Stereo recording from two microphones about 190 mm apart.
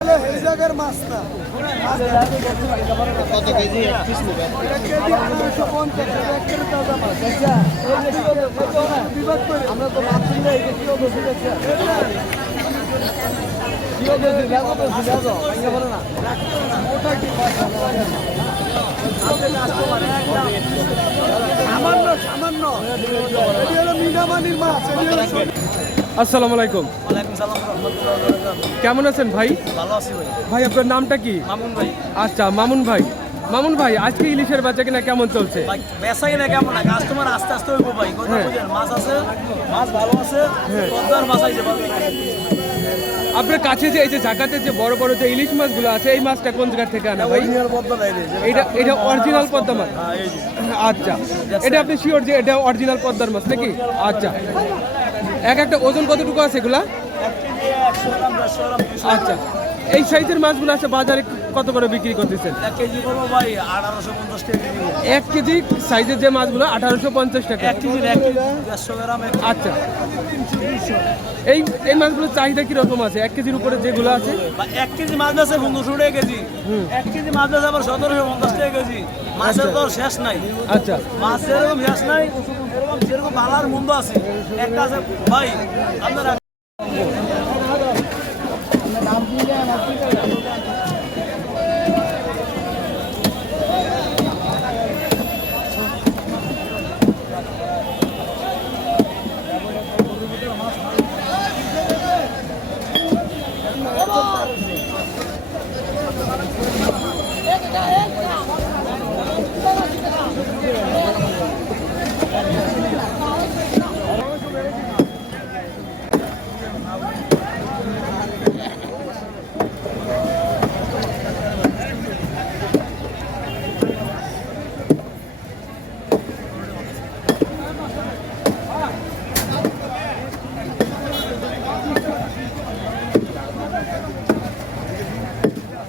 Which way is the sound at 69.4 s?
5° right (ahead or behind).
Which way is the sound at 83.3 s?
15° left (ahead or behind).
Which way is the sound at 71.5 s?
5° right (ahead or behind).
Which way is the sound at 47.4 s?
20° right (ahead or behind).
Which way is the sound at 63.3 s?
Centre (ahead or behind).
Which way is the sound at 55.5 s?
5° right (ahead or behind).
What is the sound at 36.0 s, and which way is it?
Speech, centre (ahead or behind).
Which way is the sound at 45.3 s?
5° right (ahead or behind).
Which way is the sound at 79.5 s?
Centre (ahead or behind).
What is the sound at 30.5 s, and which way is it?
Speech, 15° right (ahead or behind).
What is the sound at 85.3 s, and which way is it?
Speech, centre (ahead or behind).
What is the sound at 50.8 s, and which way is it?
A man's voice, 5° right (ahead or behind).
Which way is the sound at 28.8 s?
5° right (ahead or behind).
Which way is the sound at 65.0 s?
5° right (ahead or behind).